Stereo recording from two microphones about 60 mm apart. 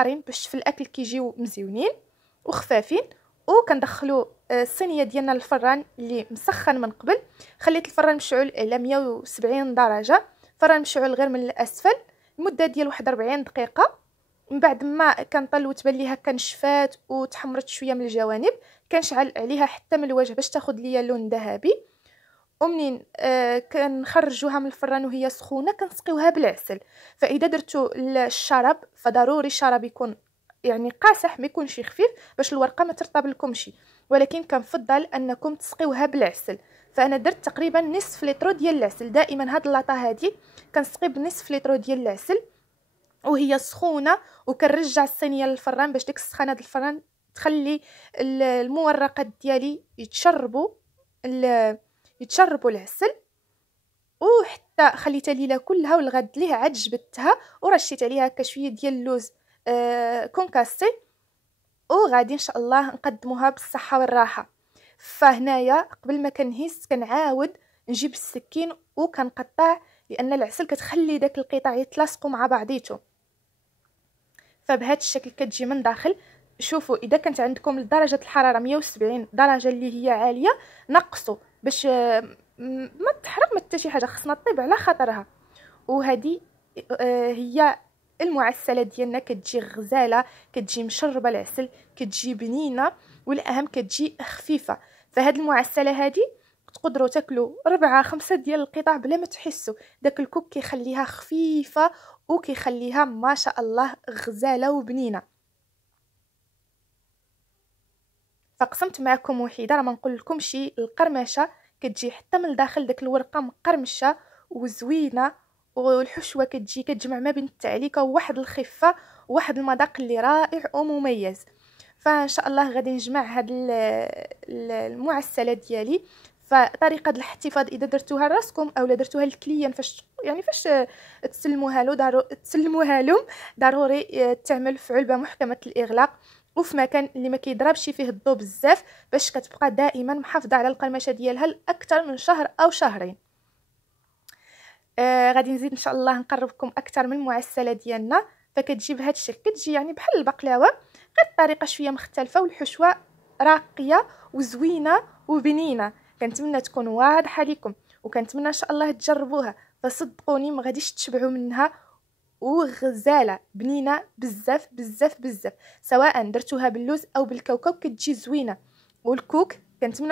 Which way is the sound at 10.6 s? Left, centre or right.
Centre.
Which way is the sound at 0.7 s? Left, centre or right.
Centre.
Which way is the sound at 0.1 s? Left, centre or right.
Centre.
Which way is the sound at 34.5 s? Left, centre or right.
Centre.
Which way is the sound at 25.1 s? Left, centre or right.
Centre.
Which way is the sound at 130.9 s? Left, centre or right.
Centre.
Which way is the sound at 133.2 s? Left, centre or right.
Centre.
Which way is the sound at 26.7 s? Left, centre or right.
Centre.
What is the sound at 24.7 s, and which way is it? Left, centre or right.
Speech, centre.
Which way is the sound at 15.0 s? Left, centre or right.
Centre.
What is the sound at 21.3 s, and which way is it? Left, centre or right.
A woman's voice, centre.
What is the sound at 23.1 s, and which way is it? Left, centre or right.
A woman's voice, centre.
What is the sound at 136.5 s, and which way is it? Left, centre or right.
Speech, centre.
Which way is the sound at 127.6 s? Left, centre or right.
Centre.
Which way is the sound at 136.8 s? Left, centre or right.
Centre.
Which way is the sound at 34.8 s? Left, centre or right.
Centre.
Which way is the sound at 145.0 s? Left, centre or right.
Centre.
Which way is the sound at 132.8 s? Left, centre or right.
Right.